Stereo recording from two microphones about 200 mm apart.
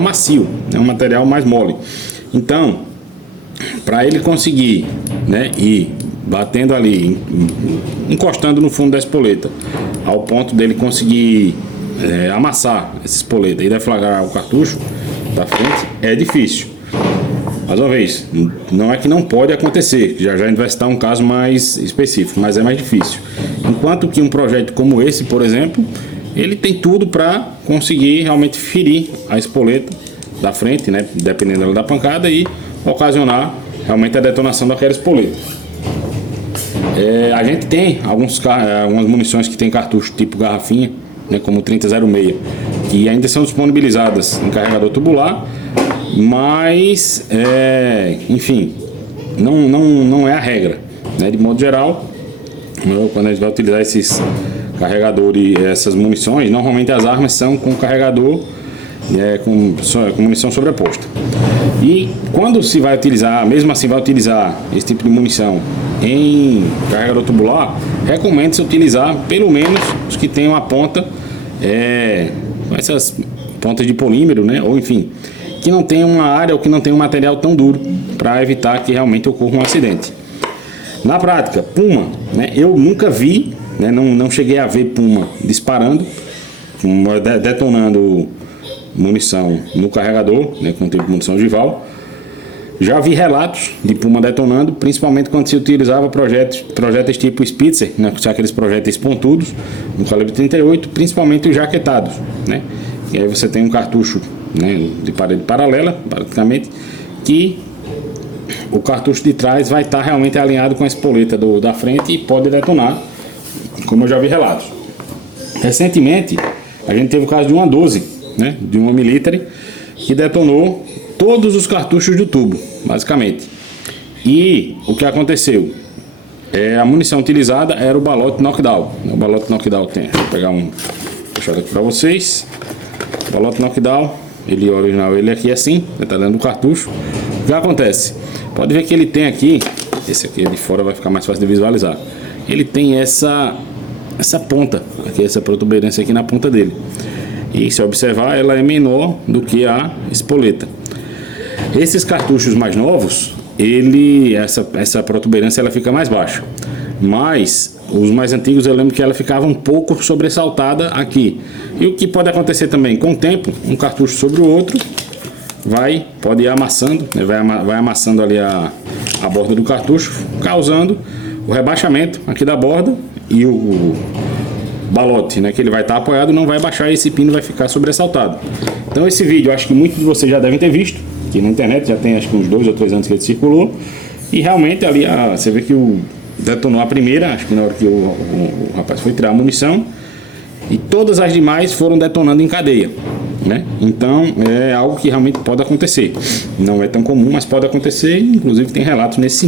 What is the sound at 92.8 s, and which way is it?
Speech, 60° right (ahead or behind).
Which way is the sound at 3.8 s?
60° right (ahead or behind).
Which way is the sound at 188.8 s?
60° right (ahead or behind).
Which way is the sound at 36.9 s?
55° right (ahead or behind).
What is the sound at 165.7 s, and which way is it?
Speech, 60° right (ahead or behind).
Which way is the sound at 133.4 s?
60° right (ahead or behind).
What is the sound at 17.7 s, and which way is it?
Speech, 55° right (ahead or behind).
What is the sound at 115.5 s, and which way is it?
A man's voice, 45° right (ahead or behind).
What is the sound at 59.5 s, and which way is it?
A man's voice, 60° right (ahead or behind).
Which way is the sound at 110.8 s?
55° right (ahead or behind).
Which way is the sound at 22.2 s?
60° right (ahead or behind).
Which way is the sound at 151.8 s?
55° right (ahead or behind).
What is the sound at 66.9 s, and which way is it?
Speech, 60° right (ahead or behind).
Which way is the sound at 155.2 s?
55° right (ahead or behind).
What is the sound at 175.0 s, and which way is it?
Speech, 60° right (ahead or behind).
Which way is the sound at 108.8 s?
55° right (ahead or behind).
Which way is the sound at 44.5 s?
60° right (ahead or behind).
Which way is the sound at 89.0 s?
60° right (ahead or behind).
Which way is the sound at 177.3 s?
60° right (ahead or behind).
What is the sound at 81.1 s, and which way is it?
Speech, 60° right (ahead or behind).